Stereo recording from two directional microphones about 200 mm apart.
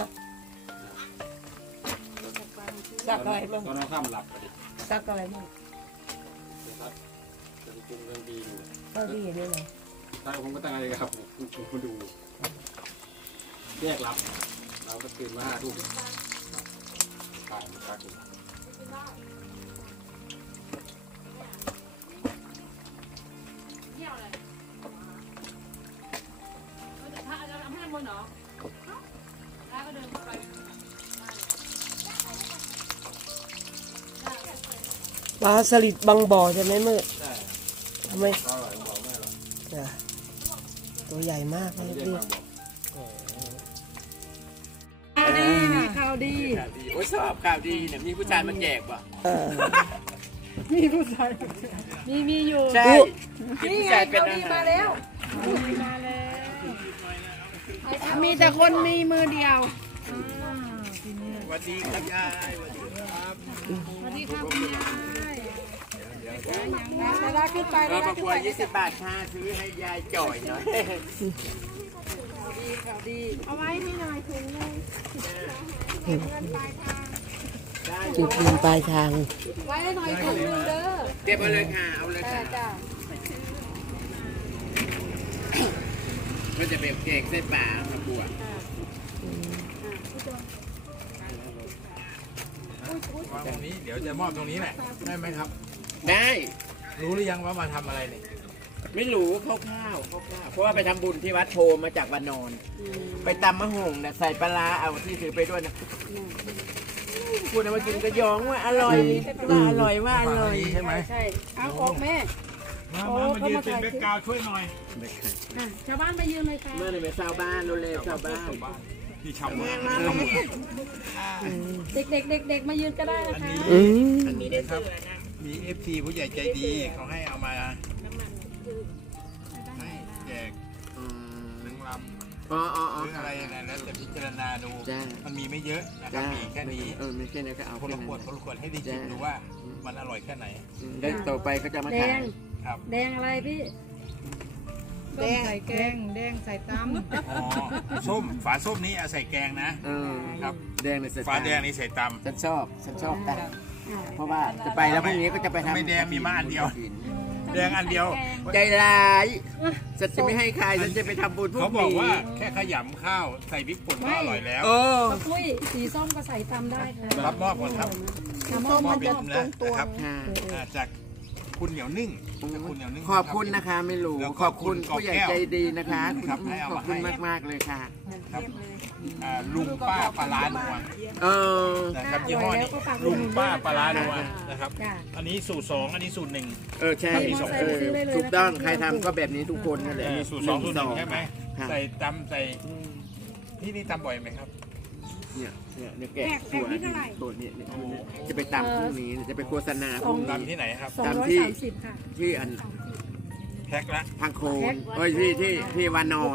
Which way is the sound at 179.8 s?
10° right (ahead or behind).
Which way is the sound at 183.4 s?
5° right (ahead or behind).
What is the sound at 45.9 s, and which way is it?
Music, 45° right (ahead or behind).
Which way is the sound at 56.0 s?
50° right (ahead or behind).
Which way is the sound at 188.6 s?
5° right (ahead or behind).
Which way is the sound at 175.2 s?
5° right (ahead or behind).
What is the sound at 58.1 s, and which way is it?
Speech, 50° left (ahead or behind).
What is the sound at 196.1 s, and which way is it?
Speech, 35° left (ahead or behind).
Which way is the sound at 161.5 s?
10° left (ahead or behind).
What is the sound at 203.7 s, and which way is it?
Speech, 5° left (ahead or behind).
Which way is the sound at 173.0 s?
10° right (ahead or behind).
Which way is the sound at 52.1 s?
45° right (ahead or behind).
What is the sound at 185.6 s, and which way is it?
Speech, 5° left (ahead or behind).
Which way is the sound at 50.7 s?
45° left (ahead or behind).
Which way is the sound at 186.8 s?
15° right (ahead or behind).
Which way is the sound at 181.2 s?
20° right (ahead or behind).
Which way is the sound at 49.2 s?
15° right (ahead or behind).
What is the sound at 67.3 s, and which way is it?
Speech, 45° right (ahead or behind).